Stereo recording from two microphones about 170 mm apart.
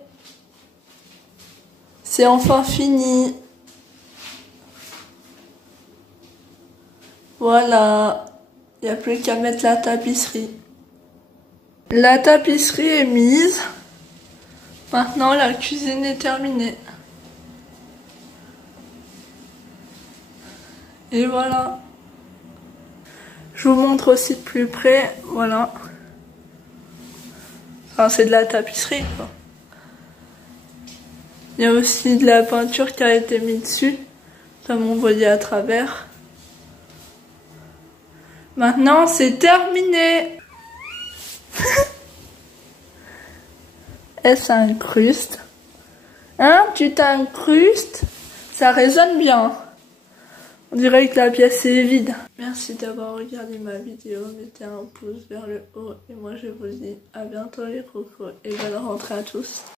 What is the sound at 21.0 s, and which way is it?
Speech, 5° right (ahead or behind).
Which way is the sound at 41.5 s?
5° left (ahead or behind).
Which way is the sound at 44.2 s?
25° left (ahead or behind).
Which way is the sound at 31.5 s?
10° left (ahead or behind).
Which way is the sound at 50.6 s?
10° left (ahead or behind).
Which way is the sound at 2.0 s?
Centre (ahead or behind).